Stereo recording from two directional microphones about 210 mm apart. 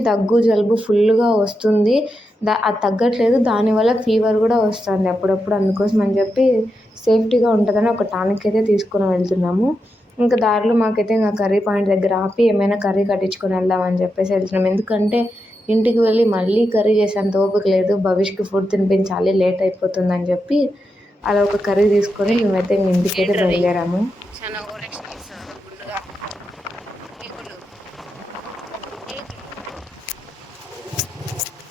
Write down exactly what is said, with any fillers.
దగ్గు జలుబు ఫుల్గా వస్తుంది, దా అది తగ్గట్లేదు, దానివల్ల ఫీవర్ కూడా వస్తుంది అప్పుడప్పుడు. అందుకోసం అని చెప్పి సేఫ్టీగా ఉంటుందని ఒక టానిక్ అయితే తీసుకొని వెళ్తున్నాము. ఇంకా దారిలో మాకైతే ఇంకా కర్రీ పాయింట్ దగ్గర ఆపి ఏమైనా కర్రీ కట్టించుకొని వెళ్దామని చెప్పేసి వెళ్తున్నాం. ఎందుకంటే ఇంటికి వెళ్ళి మళ్ళీ కర్రీ చేసేంత ఓపిక లేదు, భవిష్కి ఫుడ్ తినిపించాలి, లేట్ అయిపోతుందని చెప్పి అలా ఒక కర్రీ తీసుకొని మేమైతే ఇంటికి అయితే బయలుదేరాము.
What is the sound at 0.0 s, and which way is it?
Speech, 5° right (ahead or behind).